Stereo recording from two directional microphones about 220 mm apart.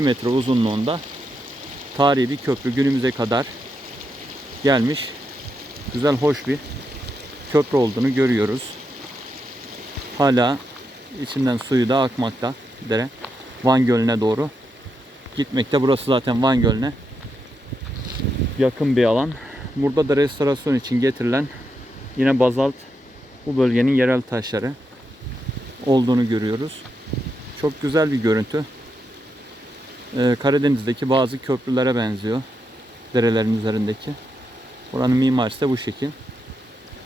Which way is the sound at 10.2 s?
20° right (ahead or behind).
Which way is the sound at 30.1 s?
20° right (ahead or behind).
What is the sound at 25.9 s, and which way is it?
Speech, 20° right (ahead or behind).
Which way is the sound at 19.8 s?
15° right (ahead or behind).